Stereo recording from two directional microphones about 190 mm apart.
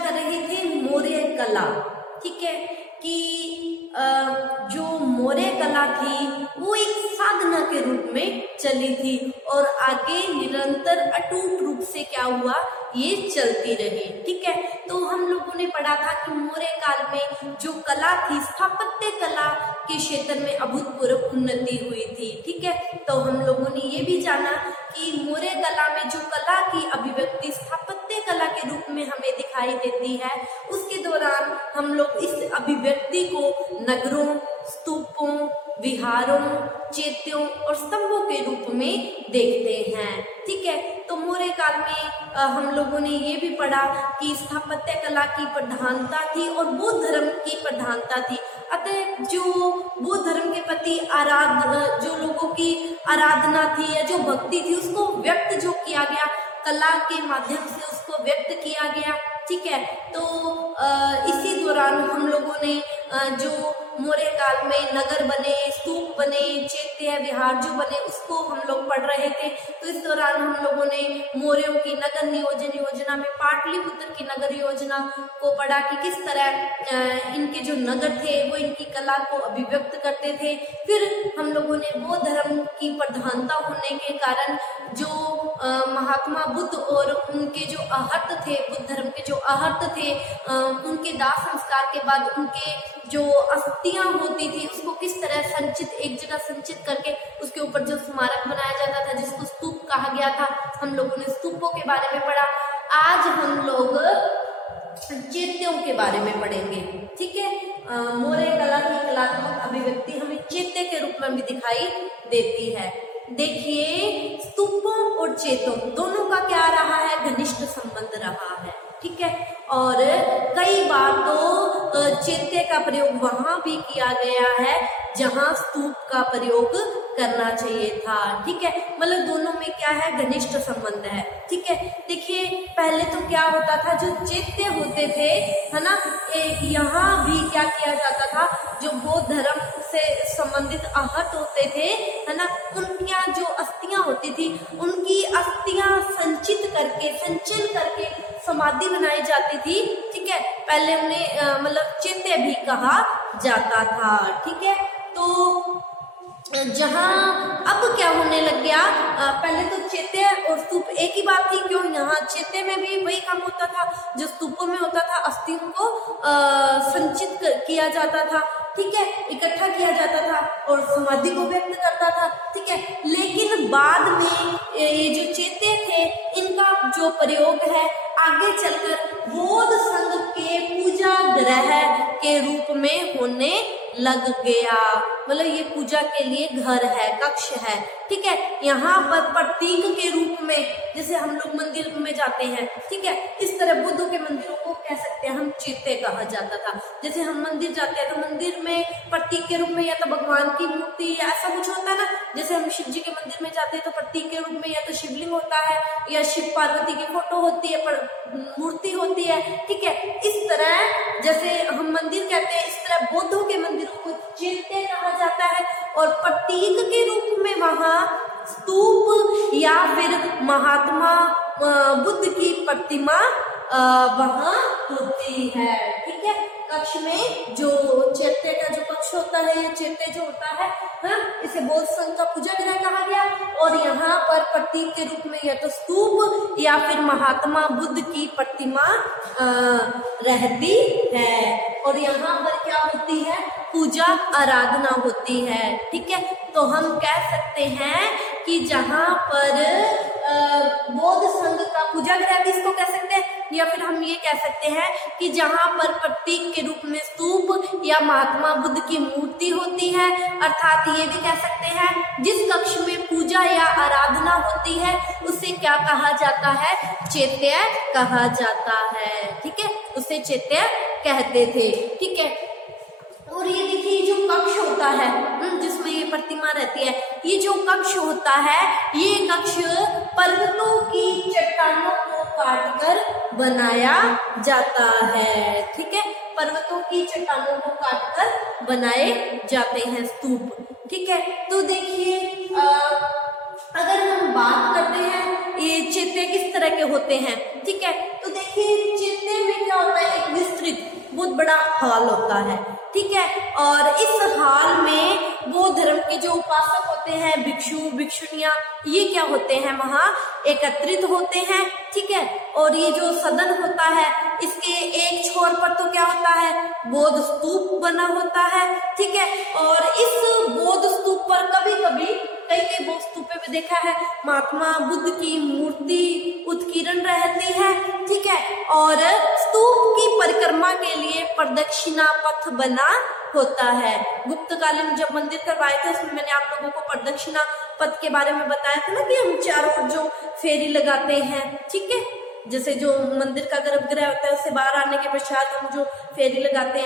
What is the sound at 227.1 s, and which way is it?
A woman's voice, 15° left (ahead or behind).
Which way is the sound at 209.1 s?
10° left (ahead or behind).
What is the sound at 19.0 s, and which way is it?
A woman's voice, 5° left (ahead or behind).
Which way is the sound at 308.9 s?
5° right (ahead or behind).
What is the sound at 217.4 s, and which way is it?
A woman's voice, 5° left (ahead or behind).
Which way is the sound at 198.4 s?
5° left (ahead or behind).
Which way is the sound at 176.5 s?
30° right (ahead or behind).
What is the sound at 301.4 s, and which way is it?
A woman's voice, 5° right (ahead or behind).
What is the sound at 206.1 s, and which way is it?
A woman's voice, 5° left (ahead or behind).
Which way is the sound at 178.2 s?
15° right (ahead or behind).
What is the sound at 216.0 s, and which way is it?
Music, 5° left (ahead or behind).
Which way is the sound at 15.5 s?
10° left (ahead or behind).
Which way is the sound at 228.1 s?
20° left (ahead or behind).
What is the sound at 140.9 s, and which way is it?
A woman's voice, 5° left (ahead or behind).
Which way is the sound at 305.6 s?
35° right (ahead or behind).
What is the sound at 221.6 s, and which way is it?
A woman's voice, 10° left (ahead or behind).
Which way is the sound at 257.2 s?
Centre (ahead or behind).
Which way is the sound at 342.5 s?
Centre (ahead or behind).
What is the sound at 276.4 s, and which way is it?
Music, centre (ahead or behind).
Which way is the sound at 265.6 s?
Centre (ahead or behind).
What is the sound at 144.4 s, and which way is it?
A woman's voice, centre (ahead or behind).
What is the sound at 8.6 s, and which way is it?
A woman's voice, 5° left (ahead or behind).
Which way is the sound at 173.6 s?
Centre (ahead or behind).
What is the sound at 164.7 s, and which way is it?
A woman's voice, centre (ahead or behind).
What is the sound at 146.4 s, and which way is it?
A woman's voice, 35° right (ahead or behind).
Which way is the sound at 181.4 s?
Centre (ahead or behind).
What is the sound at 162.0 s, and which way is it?
Music, centre (ahead or behind).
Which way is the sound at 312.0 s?
5° right (ahead or behind).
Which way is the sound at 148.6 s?
10° right (ahead or behind).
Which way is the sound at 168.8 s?
20° right (ahead or behind).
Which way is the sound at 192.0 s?
Centre (ahead or behind).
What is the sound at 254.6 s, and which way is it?
Music, centre (ahead or behind).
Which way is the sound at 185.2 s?
Centre (ahead or behind).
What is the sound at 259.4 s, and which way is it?
Music, centre (ahead or behind).